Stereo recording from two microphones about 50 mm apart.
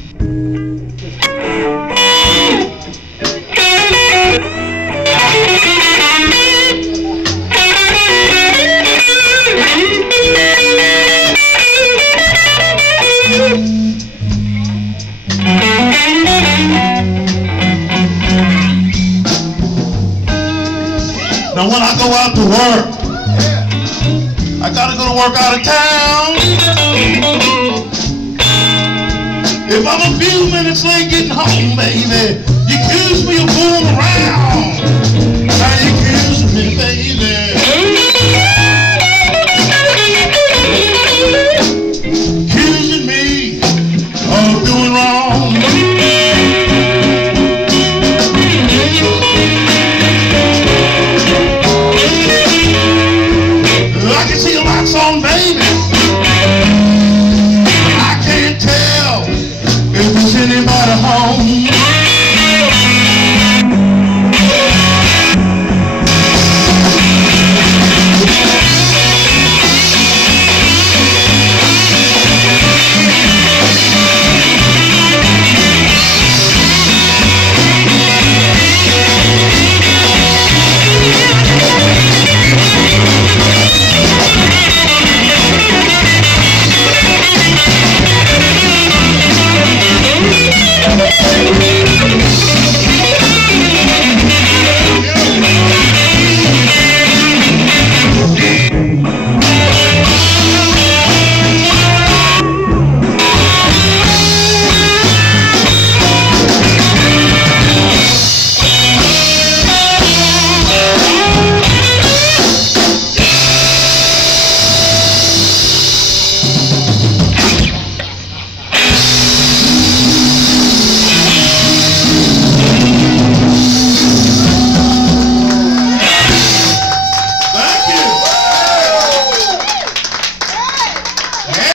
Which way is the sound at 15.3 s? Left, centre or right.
Right.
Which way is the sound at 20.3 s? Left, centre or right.
Right.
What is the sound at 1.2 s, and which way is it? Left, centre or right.
Music, right.